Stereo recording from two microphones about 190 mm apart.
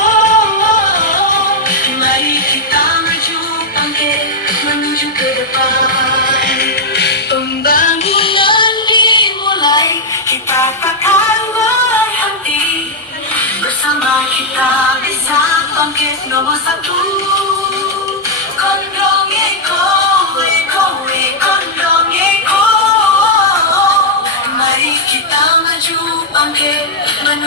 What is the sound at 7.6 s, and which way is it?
Music, 50° left (ahead or behind).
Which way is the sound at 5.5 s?
45° left (ahead or behind).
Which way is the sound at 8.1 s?
30° left (ahead or behind).